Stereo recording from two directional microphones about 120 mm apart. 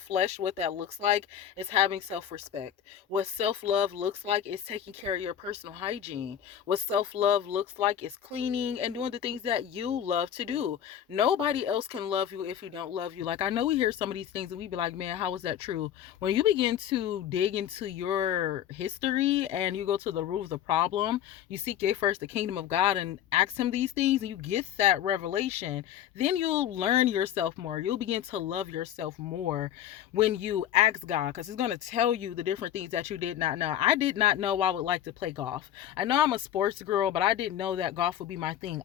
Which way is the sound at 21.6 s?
55° right (ahead or behind).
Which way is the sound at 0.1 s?
65° right (ahead or behind).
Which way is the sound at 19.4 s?
55° right (ahead or behind).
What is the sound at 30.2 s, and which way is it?
Speech, 55° right (ahead or behind).